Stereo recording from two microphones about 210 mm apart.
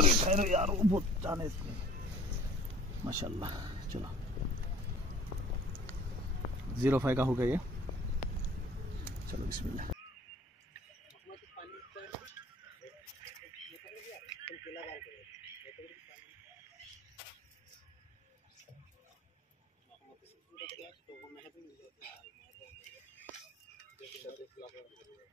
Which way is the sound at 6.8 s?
10° right (ahead or behind).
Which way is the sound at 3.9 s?
30° right (ahead or behind).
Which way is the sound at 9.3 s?
25° right (ahead or behind).